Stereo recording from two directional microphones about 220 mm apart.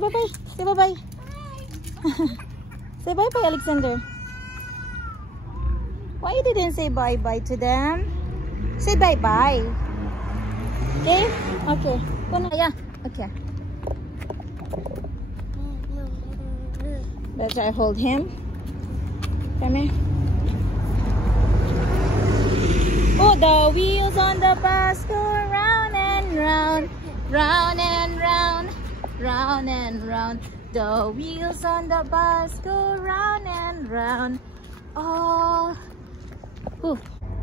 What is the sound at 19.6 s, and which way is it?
A woman's voice, 25° left (ahead or behind).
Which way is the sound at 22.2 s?
25° right (ahead or behind).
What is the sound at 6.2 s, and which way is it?
A woman's voice, 20° left (ahead or behind).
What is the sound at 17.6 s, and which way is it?
Speech, 35° left (ahead or behind).